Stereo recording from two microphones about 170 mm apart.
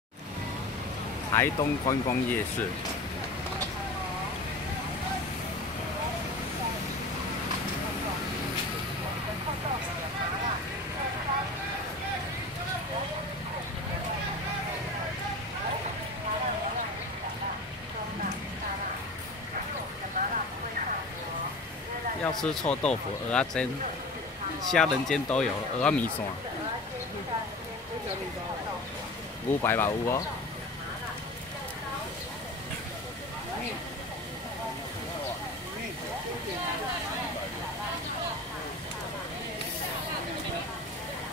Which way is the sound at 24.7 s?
5° left (ahead or behind).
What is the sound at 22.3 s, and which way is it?
Speech, 5° left (ahead or behind).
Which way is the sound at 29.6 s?
15° left (ahead or behind).